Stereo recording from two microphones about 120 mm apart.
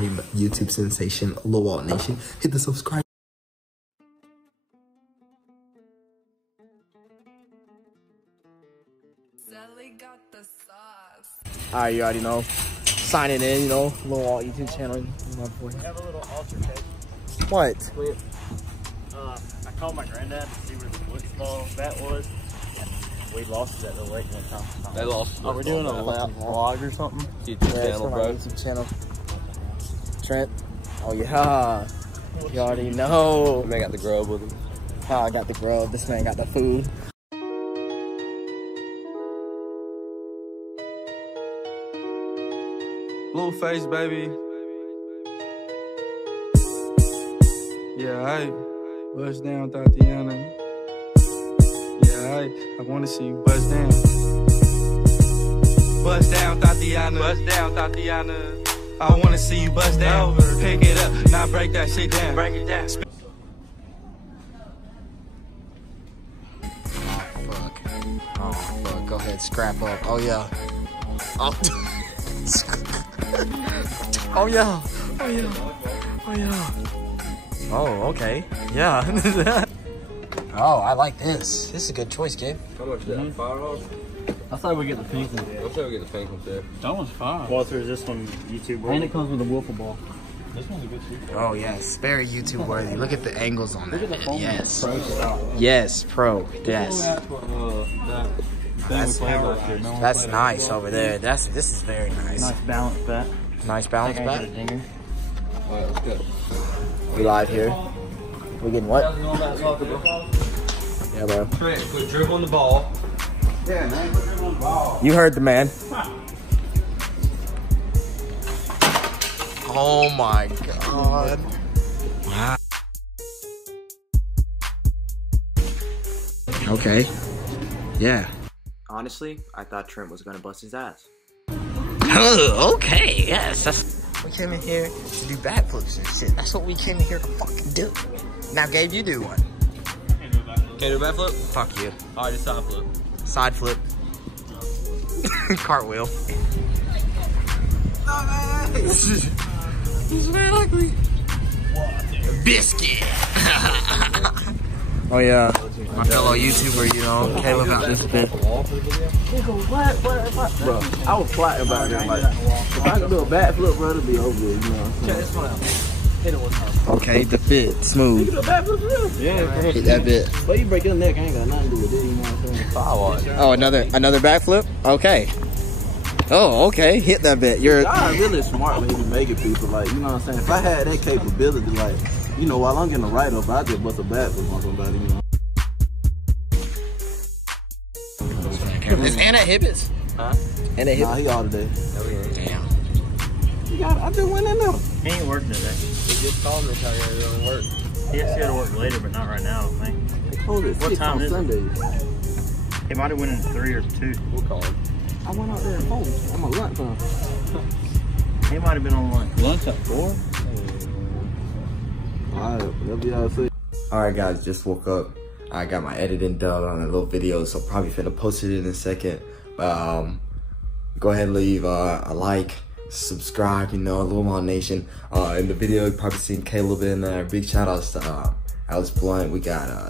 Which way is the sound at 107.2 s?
Centre (ahead or behind).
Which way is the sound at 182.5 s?
20° left (ahead or behind).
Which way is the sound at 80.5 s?
40° left (ahead or behind).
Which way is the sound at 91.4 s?
20° left (ahead or behind).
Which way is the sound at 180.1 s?
25° left (ahead or behind).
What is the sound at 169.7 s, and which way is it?
Speech, centre (ahead or behind).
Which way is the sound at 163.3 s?
20° left (ahead or behind).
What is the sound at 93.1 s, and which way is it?
Speech, 10° left (ahead or behind).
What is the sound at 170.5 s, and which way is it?
Speech, 90° left.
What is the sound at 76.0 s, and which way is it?
Music, 15° left (ahead or behind).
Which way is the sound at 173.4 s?
5° left (ahead or behind).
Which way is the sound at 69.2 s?
5° left (ahead or behind).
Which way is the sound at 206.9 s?
Centre (ahead or behind).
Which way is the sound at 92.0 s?
30° left (ahead or behind).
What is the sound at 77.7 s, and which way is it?
Speech, 20° left (ahead or behind).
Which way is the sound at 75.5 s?
Centre (ahead or behind).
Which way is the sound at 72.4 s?
25° right (ahead or behind).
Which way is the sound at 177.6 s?
10° left (ahead or behind).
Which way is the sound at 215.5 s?
Centre (ahead or behind).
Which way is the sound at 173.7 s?
20° left (ahead or behind).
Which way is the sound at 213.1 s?
Centre (ahead or behind).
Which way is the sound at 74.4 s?
15° left (ahead or behind).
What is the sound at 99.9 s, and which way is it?
Speech, 15° left (ahead or behind).